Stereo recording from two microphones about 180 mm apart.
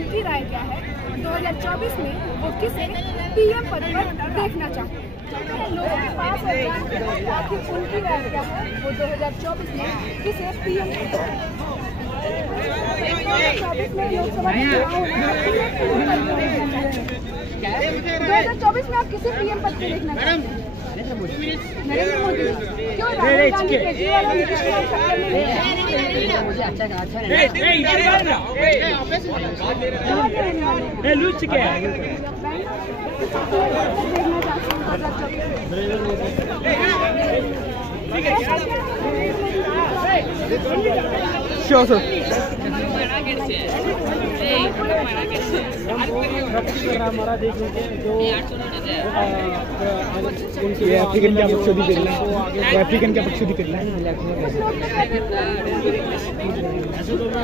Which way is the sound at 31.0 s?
60° left (ahead or behind).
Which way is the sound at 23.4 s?
75° left (ahead or behind).